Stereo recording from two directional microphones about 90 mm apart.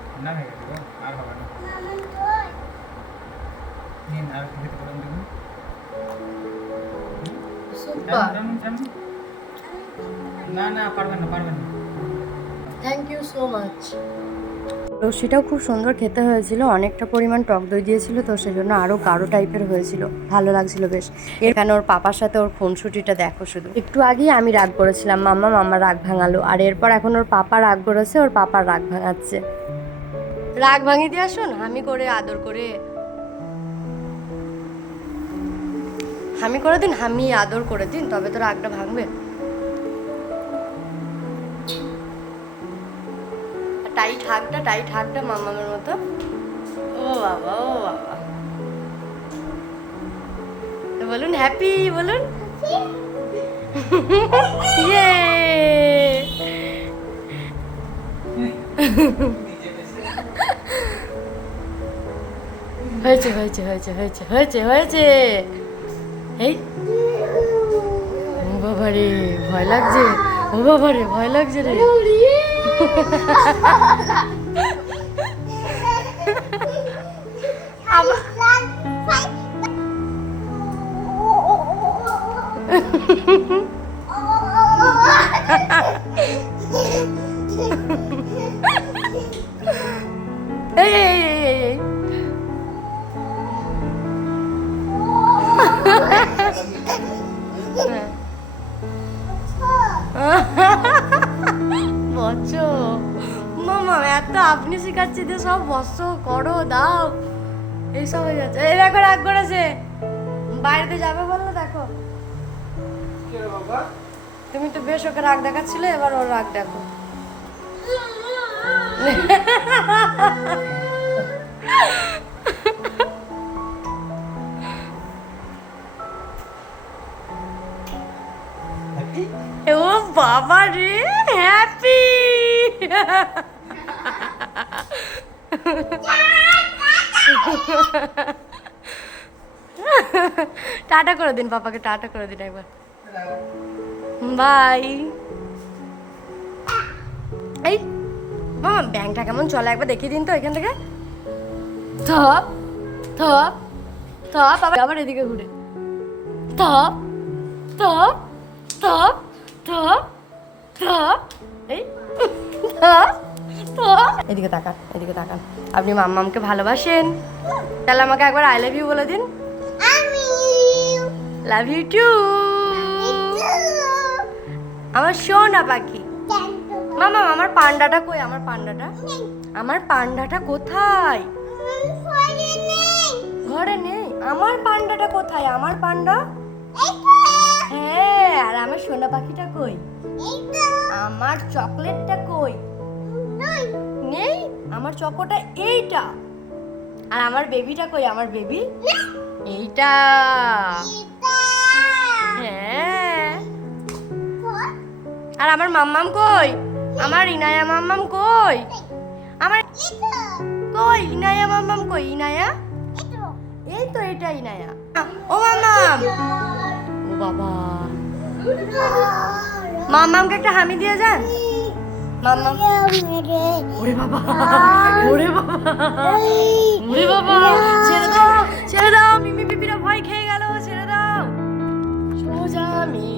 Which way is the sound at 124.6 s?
15° left (ahead or behind).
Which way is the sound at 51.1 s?
5° left (ahead or behind).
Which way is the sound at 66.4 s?
80° left.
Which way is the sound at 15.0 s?
70° right (ahead or behind).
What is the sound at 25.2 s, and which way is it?
Speech, 30° right (ahead or behind).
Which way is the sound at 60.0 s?
35° left (ahead or behind).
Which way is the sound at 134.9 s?
15° left (ahead or behind).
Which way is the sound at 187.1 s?
50° left (ahead or behind).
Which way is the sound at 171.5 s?
30° left (ahead or behind).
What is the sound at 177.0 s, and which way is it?
A woman's voice, 15° left (ahead or behind).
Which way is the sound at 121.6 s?
15° left (ahead or behind).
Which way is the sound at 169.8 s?
40° left (ahead or behind).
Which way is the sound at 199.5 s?
50° left (ahead or behind).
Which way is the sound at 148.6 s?
20° left (ahead or behind).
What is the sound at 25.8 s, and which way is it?
A woman's voice, 50° right (ahead or behind).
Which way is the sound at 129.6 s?
15° left (ahead or behind).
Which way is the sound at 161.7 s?
15° left (ahead or behind).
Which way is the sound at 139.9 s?
25° left (ahead or behind).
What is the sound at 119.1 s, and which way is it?
Music, 5° left (ahead or behind).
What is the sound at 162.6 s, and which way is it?
Speech, 35° left (ahead or behind).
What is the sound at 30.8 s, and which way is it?
A woman's voice, centre (ahead or behind).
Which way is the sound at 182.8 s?
15° left (ahead or behind).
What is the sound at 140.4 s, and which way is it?
A woman's voice, 20° left (ahead or behind).